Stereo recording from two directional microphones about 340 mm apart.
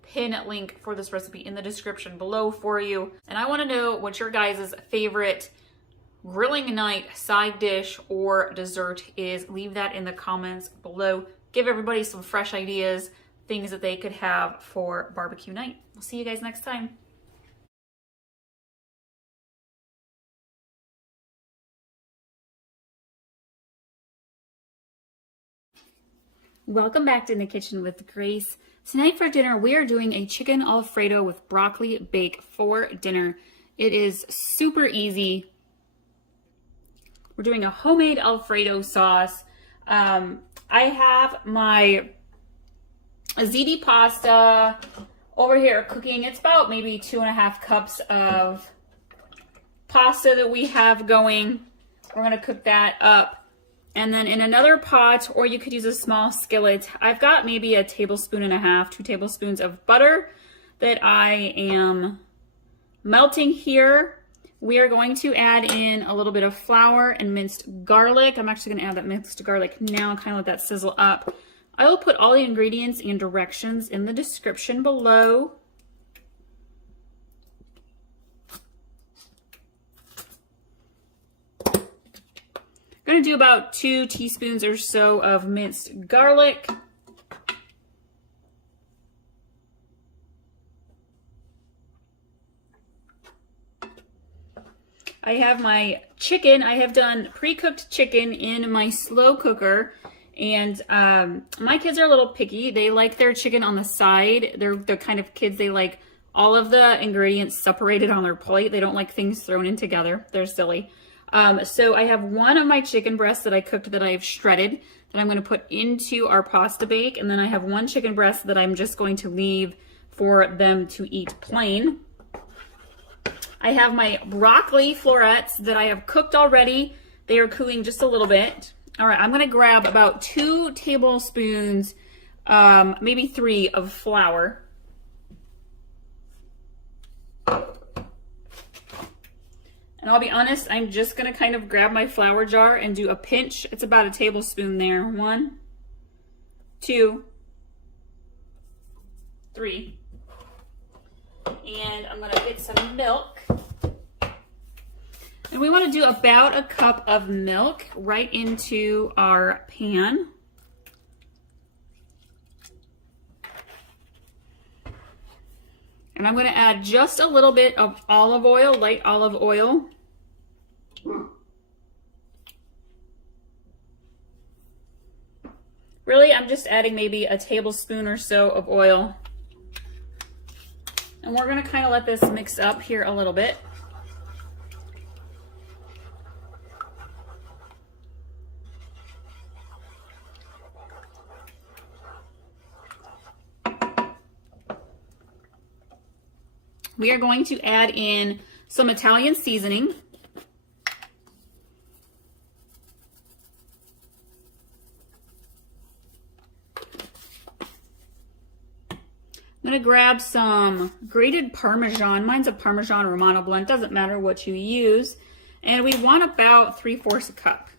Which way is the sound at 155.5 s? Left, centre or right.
Left.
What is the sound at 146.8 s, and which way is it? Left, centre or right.
A woman's voice, left.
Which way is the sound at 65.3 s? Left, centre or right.
Left.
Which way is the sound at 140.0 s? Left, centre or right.
Left.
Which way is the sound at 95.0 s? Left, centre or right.
Left.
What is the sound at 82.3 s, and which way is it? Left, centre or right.
Speech, left.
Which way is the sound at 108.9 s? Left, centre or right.
Left.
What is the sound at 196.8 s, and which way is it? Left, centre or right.
Speech, left.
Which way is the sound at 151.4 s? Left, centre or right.
Centre.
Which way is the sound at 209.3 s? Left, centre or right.
Left.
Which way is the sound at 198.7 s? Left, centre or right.
Left.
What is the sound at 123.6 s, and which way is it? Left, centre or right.
Speech, left.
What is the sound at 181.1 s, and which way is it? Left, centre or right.
A woman's voice, left.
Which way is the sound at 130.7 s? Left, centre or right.
Left.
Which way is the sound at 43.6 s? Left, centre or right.
Left.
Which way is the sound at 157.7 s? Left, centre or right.
Left.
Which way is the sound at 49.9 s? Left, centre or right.
Left.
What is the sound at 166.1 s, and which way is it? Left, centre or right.
Speech, left.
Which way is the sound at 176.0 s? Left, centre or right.
Left.